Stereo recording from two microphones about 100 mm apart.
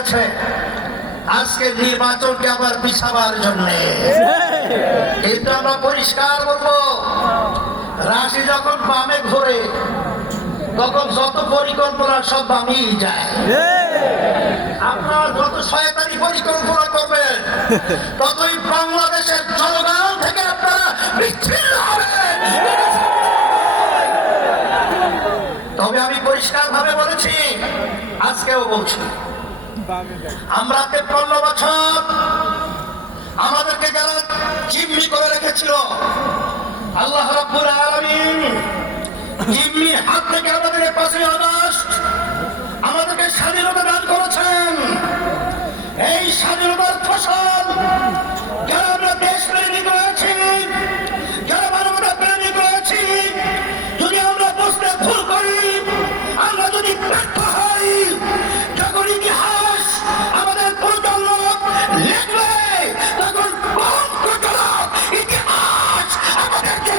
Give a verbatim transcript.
আজকে নির্বাচনকে আবার পিছাবার জন্য, কিন্তু আমরা পরিষ্কার বলবো, রাশি যখন বামে ঘোরে তখন যত পরিকল্পনা সব বামেই যায়। আপনারা যত শয়তানি পরিকল্পনা করবেন ততই বাংলাদেশের জনগণ থেকে আপনারা বিচ্ছিন্ন হবেন। তবে আমি পরিষ্কার ভাবে বলেছি, আজকেও বলছি, আমরা তেপ্পান্ন বছর আমাদেরকে যারা জিম্মি করে রেখেছিল, আল্লাহ রাব্বুল আলামিন জিম্মির হাত থেকে আমাদেরকে পাঁচই আগস্ট আমাদেরকে স্বাধীনতা দান করেছেন। এই স্বাধীনতার ফসল যারা আমরা দেশ প্রেমিক রয়েছি, যারা মানবতা প্রেমিক রয়েছি, যদি আমরা বুঝতে ভুল করি, আমরা যদি ব্যর্থ হই, যখন ইতিহাস আমাদের প্রজন্ম লিখবে তখন ইতিহাস আমাদেরকে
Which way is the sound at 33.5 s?
65° left (ahead or behind).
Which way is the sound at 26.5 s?
70° left (ahead or behind).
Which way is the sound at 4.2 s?
40° right (ahead or behind).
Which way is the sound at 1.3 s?
60° left (ahead or behind).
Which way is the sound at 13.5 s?
30° right (ahead or behind).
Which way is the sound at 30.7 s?
60° left (ahead or behind).